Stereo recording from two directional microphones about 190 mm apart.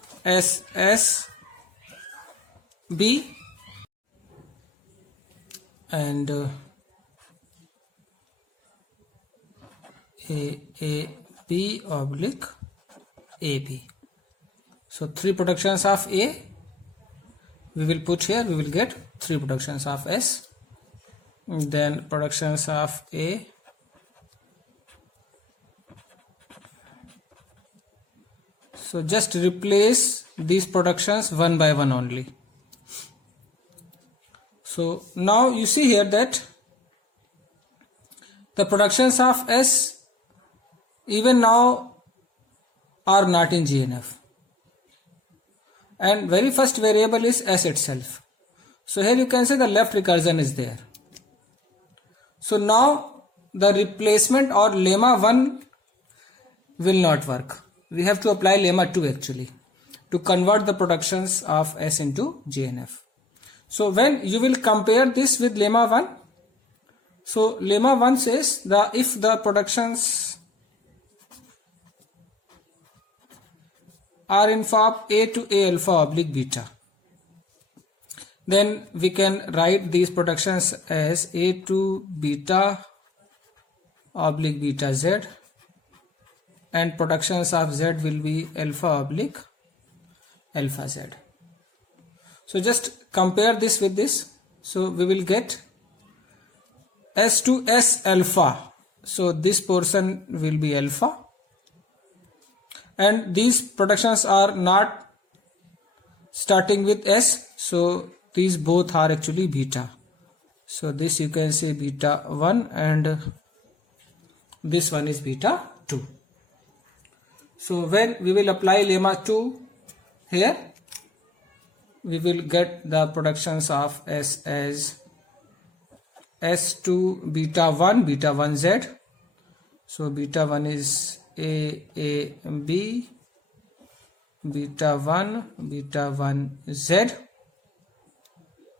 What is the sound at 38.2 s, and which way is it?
Speech, 25° left (ahead or behind).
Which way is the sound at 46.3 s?
25° left (ahead or behind).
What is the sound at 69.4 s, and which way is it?
Speech, 30° left (ahead or behind).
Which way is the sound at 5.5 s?
30° left (ahead or behind).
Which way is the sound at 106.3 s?
25° left (ahead or behind).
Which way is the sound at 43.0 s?
25° left (ahead or behind).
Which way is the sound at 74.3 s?
30° left (ahead or behind).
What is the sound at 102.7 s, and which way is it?
Speech, 25° left (ahead or behind).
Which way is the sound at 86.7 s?
25° left (ahead or behind).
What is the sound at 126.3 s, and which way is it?
Speech, 20° left (ahead or behind).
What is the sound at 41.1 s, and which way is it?
Speech, 25° left (ahead or behind).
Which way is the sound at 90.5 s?
25° left (ahead or behind).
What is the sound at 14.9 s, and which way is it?
Speech, 30° left (ahead or behind).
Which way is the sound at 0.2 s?
30° left (ahead or behind).